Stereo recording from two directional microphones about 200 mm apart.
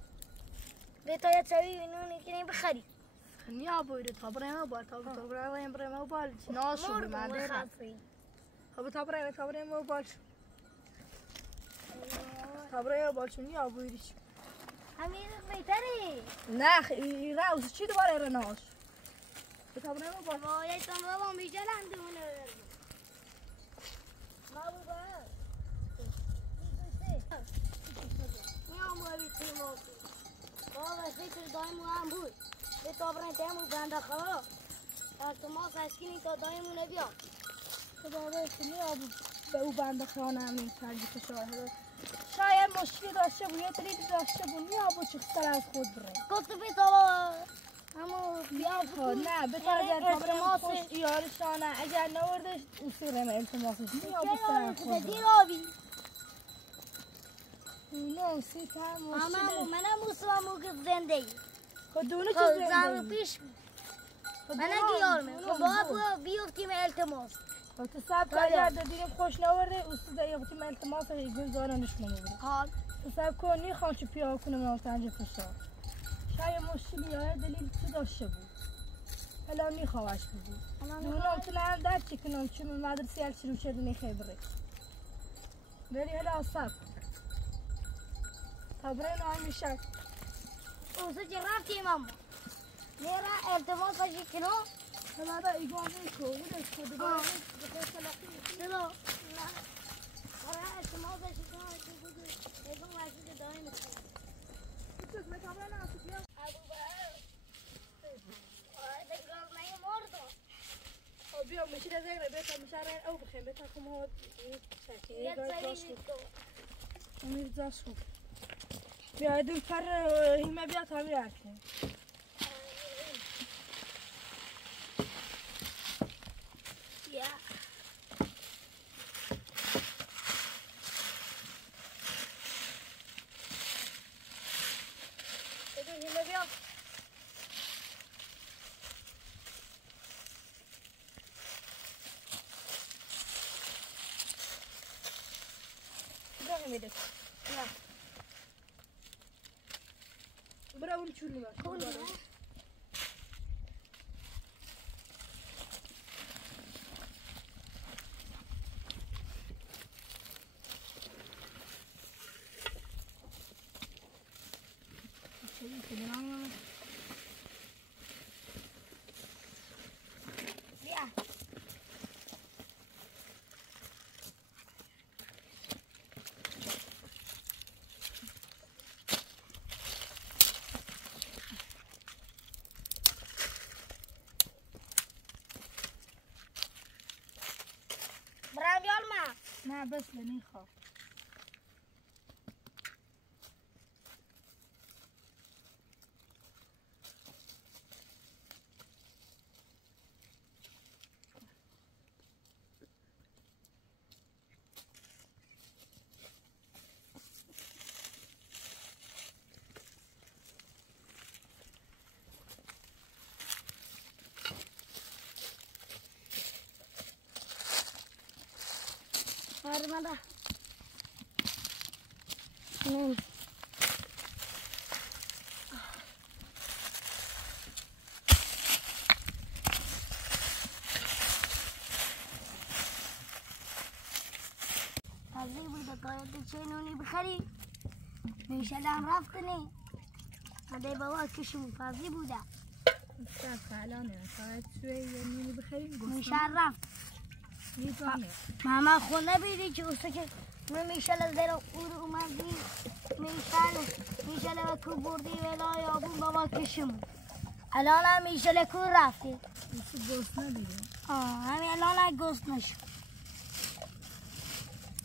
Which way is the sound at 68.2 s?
5° right (ahead or behind).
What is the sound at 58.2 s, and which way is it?
Speech, 15° left (ahead or behind).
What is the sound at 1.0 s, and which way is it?
Speech, 10° right (ahead or behind).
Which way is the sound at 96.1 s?
40° right (ahead or behind).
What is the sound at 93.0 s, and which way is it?
Speech, 15° left (ahead or behind).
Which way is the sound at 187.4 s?
Centre (ahead or behind).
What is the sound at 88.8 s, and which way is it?
Speech, centre (ahead or behind).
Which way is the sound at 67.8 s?
5° left (ahead or behind).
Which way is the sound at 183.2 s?
10° left (ahead or behind).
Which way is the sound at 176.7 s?
10° right (ahead or behind).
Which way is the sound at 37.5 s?
5° left (ahead or behind).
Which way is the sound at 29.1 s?
10° left (ahead or behind).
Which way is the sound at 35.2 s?
25° left (ahead or behind).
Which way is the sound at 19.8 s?
Centre (ahead or behind).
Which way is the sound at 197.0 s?
15° right (ahead or behind).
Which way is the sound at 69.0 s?
5° left (ahead or behind).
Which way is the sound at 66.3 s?
Centre (ahead or behind).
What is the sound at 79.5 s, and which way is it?
Speech, 15° left (ahead or behind).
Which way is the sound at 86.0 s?
Centre (ahead or behind).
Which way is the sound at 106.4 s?
25° right (ahead or behind).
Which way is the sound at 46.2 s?
10° left (ahead or behind).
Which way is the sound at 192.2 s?
20° right (ahead or behind).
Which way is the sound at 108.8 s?
15° right (ahead or behind).